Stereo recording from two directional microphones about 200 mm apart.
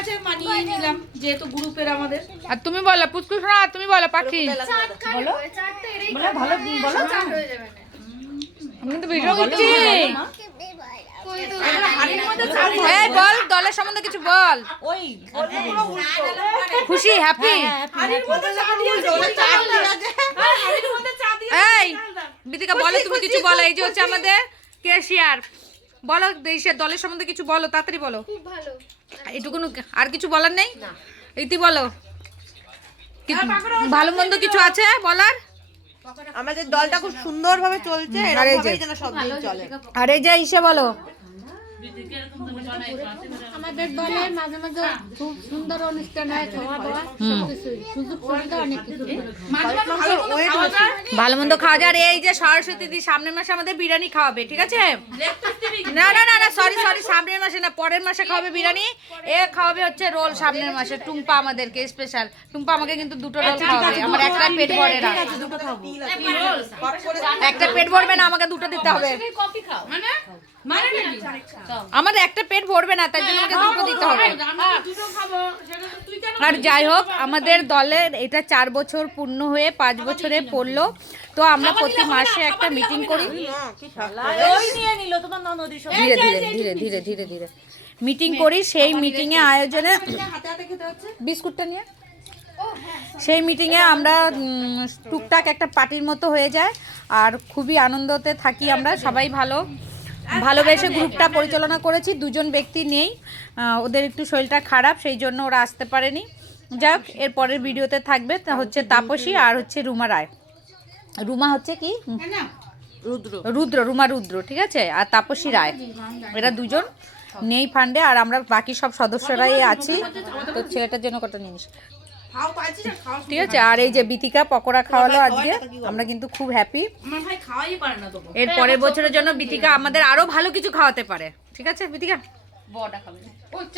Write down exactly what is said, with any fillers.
মানিয়ে নিলাম যেহেতু গ্রুপের আমাদের। আর তুমি বলো পুচকু শোনা, তুমি বলো পাখি বলো, ভালো বলো আমি তো ভিডিও করছি। এই বল দলের সম্বন্ধে কিছু বল। ওই খুশি হ্যাপি এই বিদিকা বলো তুমি কিছু বলো। এই যে হচ্ছে আমাদের ক্যাশিয়ার, বলো দেশের দলের সম্বন্ধে কিছু বলো, তাড়াতাড়ি বলো। খুব ভালো, এইটুকুন আর কিছু বলার নেই। ইতি বলো ভালো মন্দ কিছু আছে বলার? আমাদের দলটা খুব সুন্দরভাবে চলছে, এরকমভাবেই যেন সব দিন চলে। আর এই যে ইসে বলো আমাদের দলে মাঝে মাঝে খুব সুন্দর অনুষ্ঠান হয়, খাওয়া দাওয়া সবকিছু সুযোগ সুবিধা অনেক কিছু ভালো মন্দ খাওয়া যায়। আর এই যে সরস্বতী দি সামনের মাসে আমাদের বিরিয়ানি খাওয়াবে, ঠিক আছে? না না না না সরি সরি সামনের মাসে না, পরের মাসে খাওয়াবে বিরিয়ানি। এ খাওয়াবে হচ্ছে রোল সামনের মাসে, টুম্পা আমাদেরকে স্পেশাল। টুম্পা আমাকে কিন্তু দুটো রোল খাওয়াবে, আমার একটা পেট ভরে না। একটা পেট ভরবে না, আমাকে দুটো দিতে হবে। আমার একটা পেট ভরবে না, তাই জন্য আমাকে দুটো দিতে হবে। আর যাই হোক আমাদের দলের এটা চার বছর পূর্ণ হয়ে পাঁচ বছরে পড়লো, তো আমরা প্রতি মাসে একটা মিটিং করি। ধীরে ধীরে ধীরে ধীরে ধীরে ধীরে মিটিং করি। সেই মিটিংয়ে আয়োজনে বিস্কুটটা নিয়ে সেই মিটিংয়ে আমরা টুকটাক একটা পার্টির মতো হয়ে যায়, আর খুবই আনন্দতে থাকি আমরা সবাই। ভালো ভালোবেসে গ্রুপটা পরিচালনা করেছি। দুজন ব্যক্তি নেই, ওদের একটু শরীরটা খারাপ, সেই জন্য ওরা আসতে পারেনি। যাক, এর পরের ভিডিওতে থাকবে হচ্ছে তাপসী আর হচ্ছে রুমা রায়। রুমা হচ্ছে কি রুদ্র রুদ্র রুমা রুদ্র, ঠিক আছে? আর তাপসী রায়, এরা দুজন নেই ফান্ডে, আর আমরা বাকি সব সদস্যরাই আছি। তো ছেলেটার জন্য কত জিনিস, ঠিক আছে? আর এই যে বিতিকা পকোড়া খাওয়ালো আজকে, আমরা কিন্তু খুব হ্যাপি। এর পরের বছরের জন্য বিতিকা আমাদের আরো ভালো কিছু খাওয়াতে পারে, ঠিক আছে বিতিকা?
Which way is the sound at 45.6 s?
20° left (ahead or behind).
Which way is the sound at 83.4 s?
10° left (ahead or behind).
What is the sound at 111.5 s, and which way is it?
A woman's voice, 15° left (ahead or behind).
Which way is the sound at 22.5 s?
Centre (ahead or behind).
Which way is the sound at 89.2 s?
10° left (ahead or behind).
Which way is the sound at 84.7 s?
Centre (ahead or behind).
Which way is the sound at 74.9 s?
10° left (ahead or behind).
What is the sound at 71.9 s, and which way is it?
A woman's voice, 5° left (ahead or behind).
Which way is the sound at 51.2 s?
10° left (ahead or behind).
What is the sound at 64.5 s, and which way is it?
Speech, 15° left (ahead or behind).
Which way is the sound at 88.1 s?
10° left (ahead or behind).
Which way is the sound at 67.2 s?
Centre (ahead or behind).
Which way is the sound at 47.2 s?
5° left (ahead or behind).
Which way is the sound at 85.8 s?
20° left (ahead or behind).